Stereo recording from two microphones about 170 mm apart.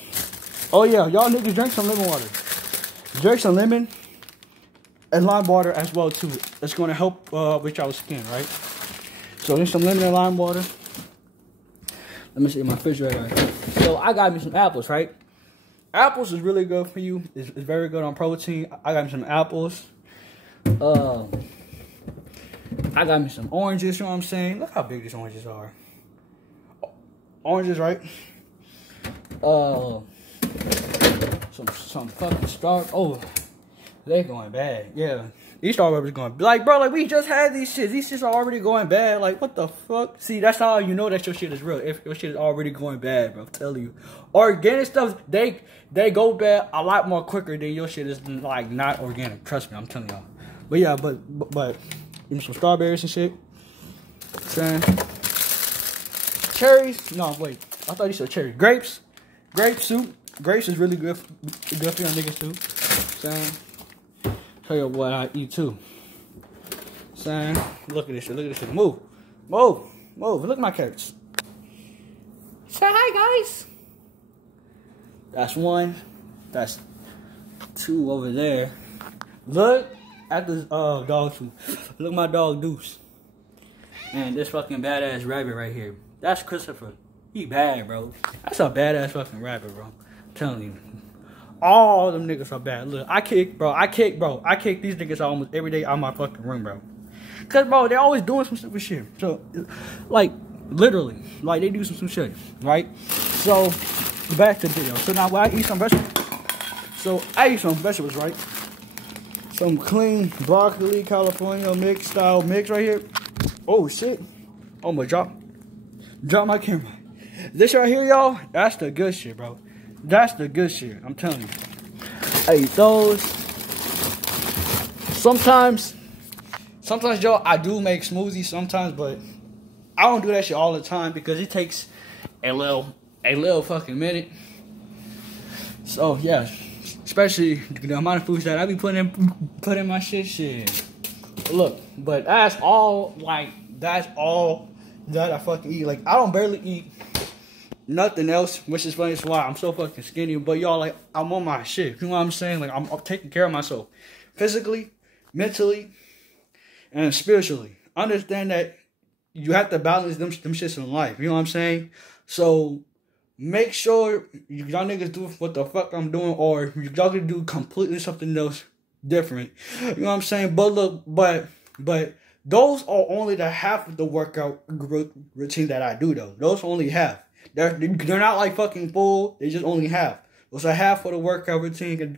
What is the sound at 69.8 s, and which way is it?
A man's voice, 20° right (ahead or behind).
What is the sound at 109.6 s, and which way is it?
Speech, 60° right (ahead or behind).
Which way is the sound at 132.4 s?
20° right (ahead or behind).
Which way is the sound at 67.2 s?
5° left (ahead or behind).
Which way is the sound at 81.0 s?
40° right (ahead or behind).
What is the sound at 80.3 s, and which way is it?
Speech, 25° right (ahead or behind).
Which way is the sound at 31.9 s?
35° left (ahead or behind).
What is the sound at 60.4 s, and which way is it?
Speech, 35° right (ahead or behind).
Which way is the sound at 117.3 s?
65° right (ahead or behind).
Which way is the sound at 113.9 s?
25° left (ahead or behind).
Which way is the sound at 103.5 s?
40° left (ahead or behind).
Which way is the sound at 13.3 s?
75° left (ahead or behind).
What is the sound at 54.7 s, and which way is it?
Crumpling, 90° left.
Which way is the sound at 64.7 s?
5° left (ahead or behind).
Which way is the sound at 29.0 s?
55° left (ahead or behind).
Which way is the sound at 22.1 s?
70° left (ahead or behind).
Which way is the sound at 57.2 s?
10° right (ahead or behind).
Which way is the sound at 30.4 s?
75° left (ahead or behind).